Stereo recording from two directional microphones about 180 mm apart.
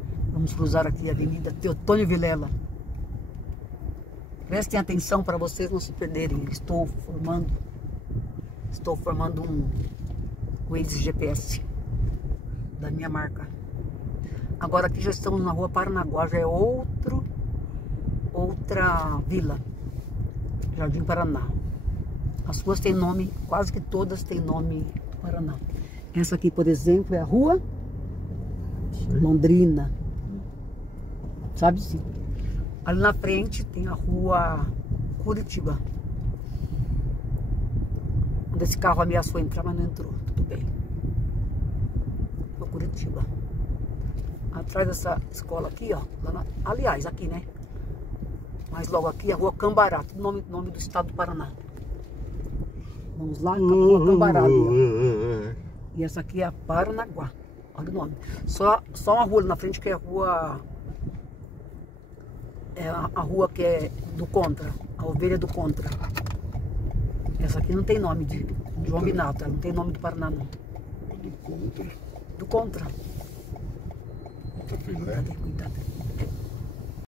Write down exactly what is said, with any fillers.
Vamos cruzar aqui a Avenida Teotônio Vilela. Prestem atenção para vocês não se perderem. Estou formando, estou formando um Waze G P S da minha marca. Agora aqui já estamos na rua Paranaguá, já é outro, outra vila, Jardim Paraná. As ruas têm nome, quase que todas têm nome Paraná. Essa aqui, por exemplo, é a rua Londrina. Sabe sim. Ali na frente tem a rua Curitiba. Onde esse carro ameaçou entrar, mas não entrou. Tudo bem. Rua Curitiba. Atrás dessa escola aqui, ó. Lá na, aliás, aqui, né? Mas logo aqui é a rua Cambará. Nome, nome do estado do Paraná. Vamos lá, rua Cambará. E essa aqui é a Paranaguá. Olha o nome. Só, só uma rua ali na frente que é a rua... É a, a rua que é do Contra. A Ovelha do Contra. Essa aqui não tem nome de João Binato. Ela não tem nome do Paraná, não. Do Contra. Do Contra. Contra Filé. Cuidado, cuidado.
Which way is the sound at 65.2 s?
15° left (ahead or behind).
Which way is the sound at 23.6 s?
15° left (ahead or behind).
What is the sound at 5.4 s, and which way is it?
Speech, 25° left (ahead or behind).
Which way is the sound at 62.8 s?
10° left (ahead or behind).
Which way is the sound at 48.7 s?
15° left (ahead or behind).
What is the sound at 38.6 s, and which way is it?
Speech, 10° left (ahead or behind).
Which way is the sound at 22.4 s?
5° left (ahead or behind).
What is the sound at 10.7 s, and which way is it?
Speech, 10° left (ahead or behind).